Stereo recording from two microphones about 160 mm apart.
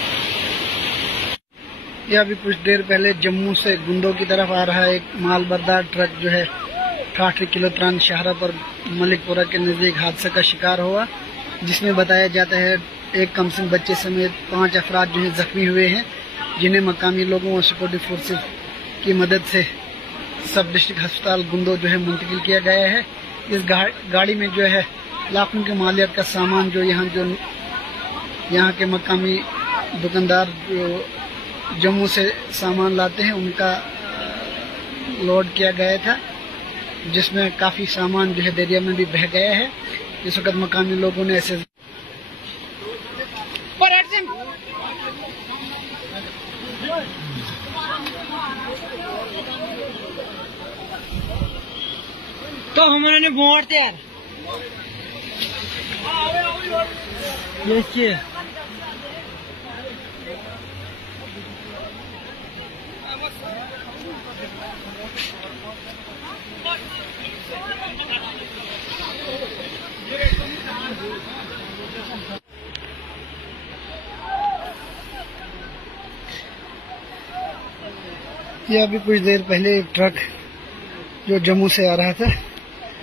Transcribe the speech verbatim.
ये अभी कुछ देर पहले जम्मू से गुंदो की तरफ आ रहा है एक माल बरदार ट्रक जो है ठाठ किलोत्रान शाहरा पर मलिकपुरा के नजदीक हादसे का शिकार हुआ, जिसमें बताया जाता है एक कमसिन बच्चे समेत पांच अफराद जो है जख्मी हुए हैं, जिन्हें मकामी लोगों और सिक्योरिटी फोर्सेज की मदद से सब डिस्ट्रिक्ट अस्पताल गुंदो जो है मुंतकिल किया गया है। इस गा, गाड़ी में जो है लाखों के मालियात का सामान जो यहाँ जो यहाँ के मकामी दुकानदार जो जम्मू से सामान लाते हैं उनका लोड किया गया था, जिसमें काफी सामान जो है दरिया में भी बह गया है। इस वक्त मकामी लोगों ने ऐसे तो हमारे वोट यार देखिए ये अभी कुछ देर पहले एक ट्रक जो जम्मू से आ रहा था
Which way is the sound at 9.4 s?
10° right (ahead or behind).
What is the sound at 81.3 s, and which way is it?
Speech, 10° right (ahead or behind).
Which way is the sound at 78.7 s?
15° right (ahead or behind).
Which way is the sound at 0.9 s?
40° right (ahead or behind).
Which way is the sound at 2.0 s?
15° right (ahead or behind).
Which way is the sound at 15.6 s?
15° right (ahead or behind).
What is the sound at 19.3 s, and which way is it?
Speech, 20° right (ahead or behind).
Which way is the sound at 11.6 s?
30° right (ahead or behind).